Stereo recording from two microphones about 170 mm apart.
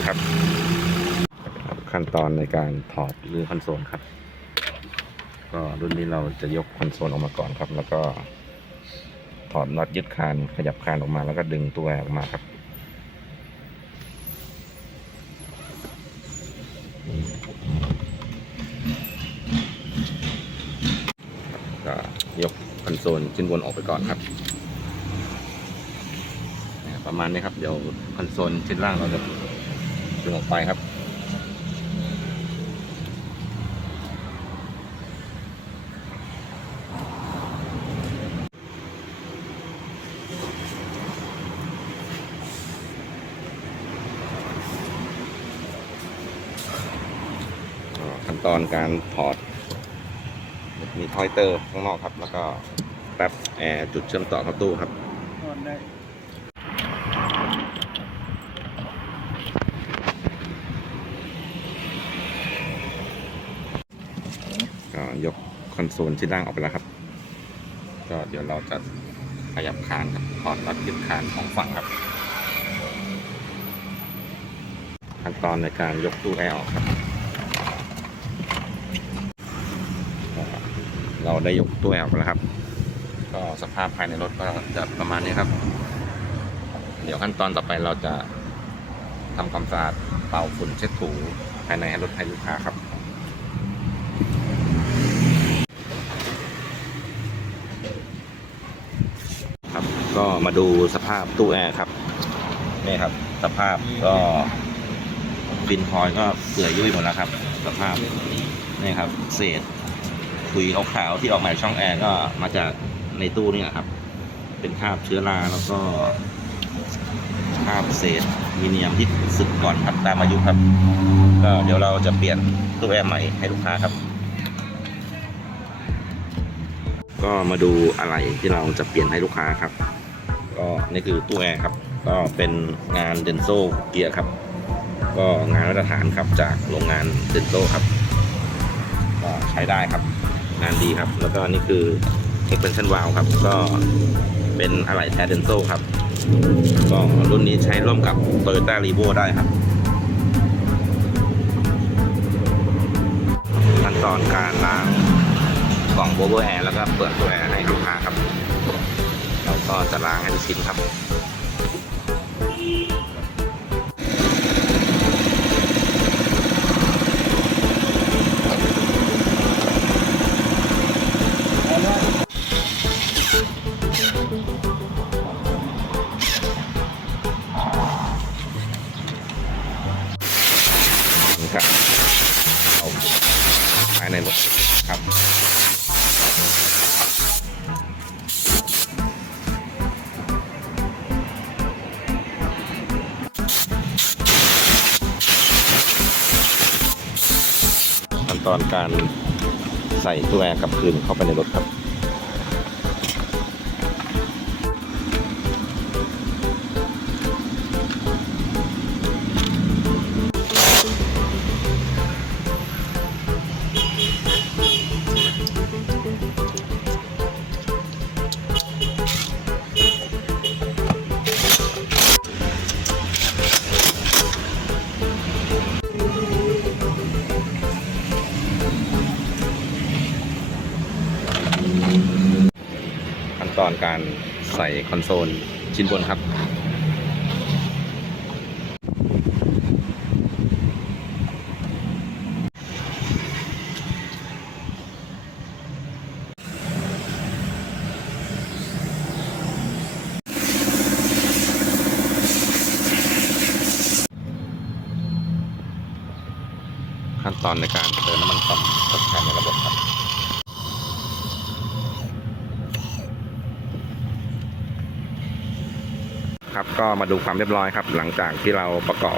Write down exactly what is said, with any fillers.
ครับขั้นตอนในการถอดรื้อคอนโซลครับก็รุ่นนี้เราจะยกคอนโซลออกมาก่อนครับแล้วก็ถอดน็อตยึดคานขยับคานออกมาแล้วก็ดึงตัวออกมาครับก็ยกคอนโซลชิ้นบนออกไปก่อนครับประมาณนี้ครับเดี๋ยวคอนโซลชิ้นล่างเราจะดึงออกไปครับขั้นตอนการถอดมีทอยเตอร์ข้างนอกครับแล้วก็แป๊บแอร์จุดเชื่อมต่อเข้าตู้ครับก็ยกคอนโซลชิ้นล่างออกไปแล้วครับก็เดี๋ยวเราจะขยับคานครับถอดน็อตยึดคานของฝั่งครับขั้นตอนในการยกตู้แอร์ออกครับเราได้ยกตู้แอร์ออกแล้วครับก็สภาพภายในรถก็จะประมาณนี้ครับเดี๋ยวขั้นตอนต่อไปเราจะทำความสะอาดเป่าฝุ่นเช็ดถูภายในให้รถให้ลูกค้าครับครับก็มาดูสภาพตู้แอร์ครับนี่ครับสภาพก็ฟินคอยก็เปื่อยยุ่ยหมดแล้วครับสภาพนี่ครับเศษขุยขาวๆที่ออกมาช่องแอร์ก็มาจากในตู้นี่ครับเป็นคราบเชื้อราแล้วก็คราบเศษมีเนียมที่สึกก่อนครับตามอายุครับก็เดี๋ยวเราจะเปลี่ยนตู้แอร์ใหม่ให้ลูกค้าครับก็มาดูอะไรที่เราจะเปลี่ยนให้ลูกค้าครับก็นี่คือตู้แอร์ครับก็เป็นงานเดนโซเกียร์ครับก็งานมาตรฐานครับจากโรงงานเดนโซครับก็ใช้ได้ครับงานดีครับแล้วก็นี่คือ expansion valve ครับก็เป็นอะไหล่แท้เดนโซครับก็รุ่นนี้ใช้ร่วมกับ Toyota Revo ได้ครับขั้นตอนการล้างกล่องโบเวอร์แอร์แล้วก็เปิดตัวแอร์ให้ลูกค้าครับเราก็จะล้างให้ทุกชิ้นครับเอาภายในรถครับขั้นตอนการใส่ตู้แอร์กลับคืนเข้าไปในรถครับตอนการใส่คอนโซลชิ้นบนครับขั้นตอนในการเติมน้ำมันปั๊มทดแทนในระบบครับครับก็มาดูความเรียบร้อยครับหลังจากที่เราประกอบ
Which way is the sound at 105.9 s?
10° left (ahead or behind).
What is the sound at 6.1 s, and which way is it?
Speech, centre (ahead or behind).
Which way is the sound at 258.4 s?
25° left (ahead or behind).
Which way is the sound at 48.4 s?
5° left (ahead or behind).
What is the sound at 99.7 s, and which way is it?
Speech, 20° left (ahead or behind).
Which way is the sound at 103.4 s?
15° left (ahead or behind).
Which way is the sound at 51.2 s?
Centre (ahead or behind).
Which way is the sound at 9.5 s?
10° left (ahead or behind).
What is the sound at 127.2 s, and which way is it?
Speech, 10° left (ahead or behind).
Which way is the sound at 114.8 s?
10° left (ahead or behind).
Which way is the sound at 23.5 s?
10° left (ahead or behind).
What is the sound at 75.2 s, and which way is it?
Speech, 5° left (ahead or behind).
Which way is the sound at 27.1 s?
10° left (ahead or behind).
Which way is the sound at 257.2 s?
15° left (ahead or behind).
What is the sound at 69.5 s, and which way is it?
Speech, 5° left (ahead or behind).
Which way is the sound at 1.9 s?
10° left (ahead or behind).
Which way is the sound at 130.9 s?
5° left (ahead or behind).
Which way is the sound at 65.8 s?
10° left (ahead or behind).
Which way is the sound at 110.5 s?
15° left (ahead or behind).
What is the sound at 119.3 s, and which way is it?
Speech, 15° left (ahead or behind).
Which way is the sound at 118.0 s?
15° left (ahead or behind).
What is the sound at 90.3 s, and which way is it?
Speech, 5° right (ahead or behind).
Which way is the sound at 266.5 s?
15° left (ahead or behind).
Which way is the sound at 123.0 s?
10° left (ahead or behind).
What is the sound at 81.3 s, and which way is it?
Speech, 5° left (ahead or behind).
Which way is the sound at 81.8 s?
15° left (ahead or behind).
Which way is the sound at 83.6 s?
Centre (ahead or behind).